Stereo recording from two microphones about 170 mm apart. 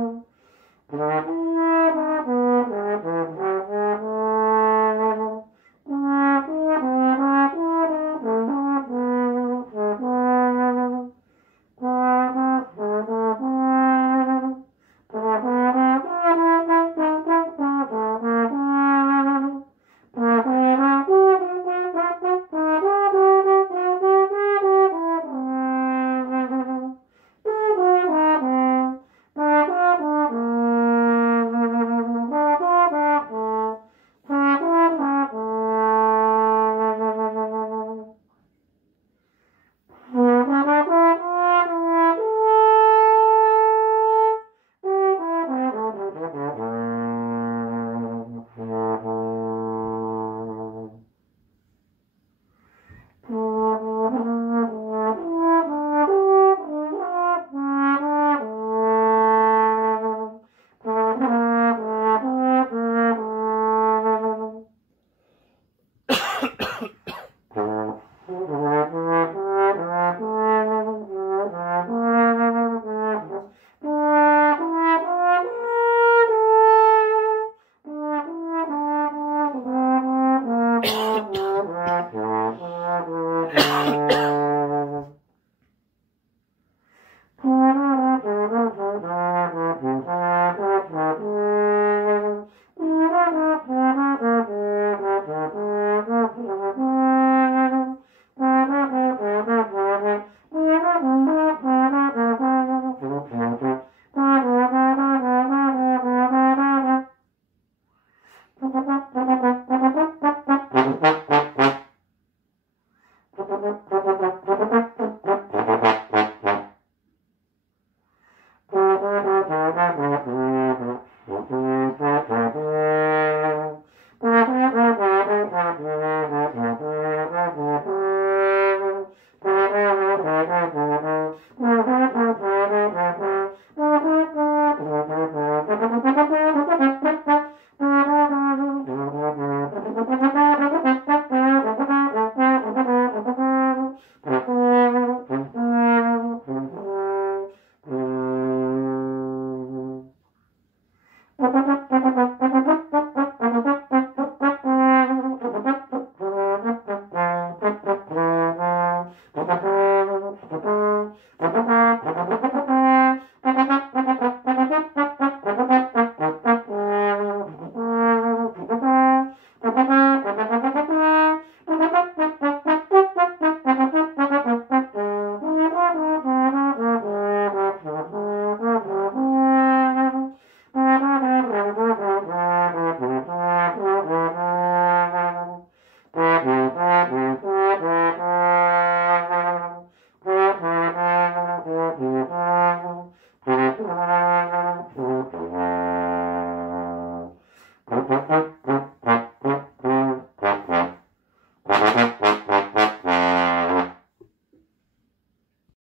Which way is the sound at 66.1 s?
5° left (ahead or behind).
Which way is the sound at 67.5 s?
30° right (ahead or behind).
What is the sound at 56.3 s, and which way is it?
French horn, 45° right (ahead or behind).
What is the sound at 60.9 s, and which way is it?
Brass instrument, 20° right (ahead or behind).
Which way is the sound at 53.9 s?
25° right (ahead or behind).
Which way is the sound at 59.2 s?
15° right (ahead or behind).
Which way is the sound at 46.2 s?
25° right (ahead or behind).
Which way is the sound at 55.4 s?
25° right (ahead or behind).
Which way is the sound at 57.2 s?
15° right (ahead or behind).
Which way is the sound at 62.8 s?
25° right (ahead or behind).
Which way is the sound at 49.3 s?
20° right (ahead or behind).